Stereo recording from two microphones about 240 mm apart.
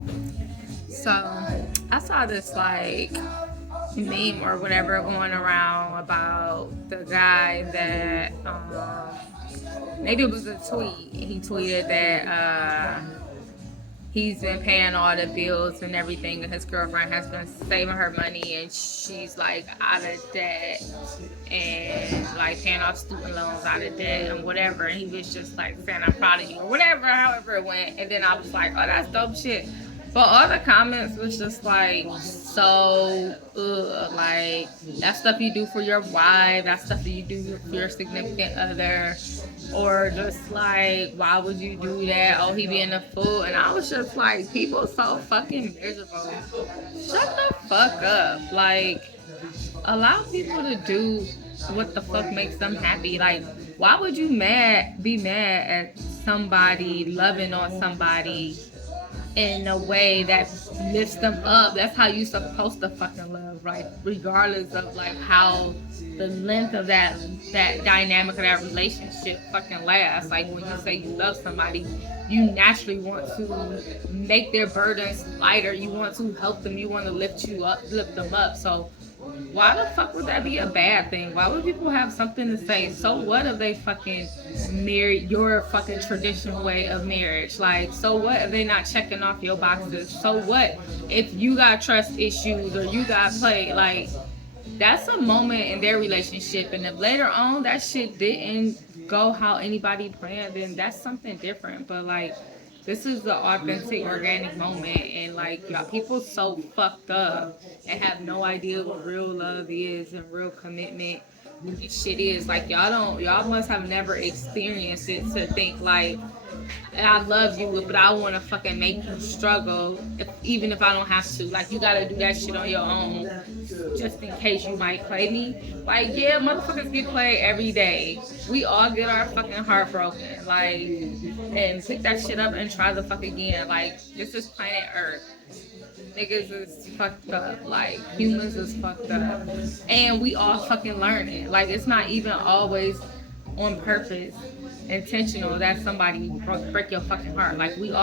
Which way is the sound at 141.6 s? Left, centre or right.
Right.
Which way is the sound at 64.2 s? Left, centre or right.
Right.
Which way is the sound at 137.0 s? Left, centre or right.
Right.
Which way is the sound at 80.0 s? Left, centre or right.
Right.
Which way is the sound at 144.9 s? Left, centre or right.
Right.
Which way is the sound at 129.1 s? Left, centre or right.
Right.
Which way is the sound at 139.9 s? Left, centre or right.
Right.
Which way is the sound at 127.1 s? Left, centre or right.
Centre.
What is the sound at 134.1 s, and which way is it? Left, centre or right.
Speech, centre.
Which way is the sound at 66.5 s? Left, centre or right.
Right.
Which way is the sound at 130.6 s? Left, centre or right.
Centre.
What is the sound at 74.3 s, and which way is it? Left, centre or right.
A woman's voice, right.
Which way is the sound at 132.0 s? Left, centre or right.
Right.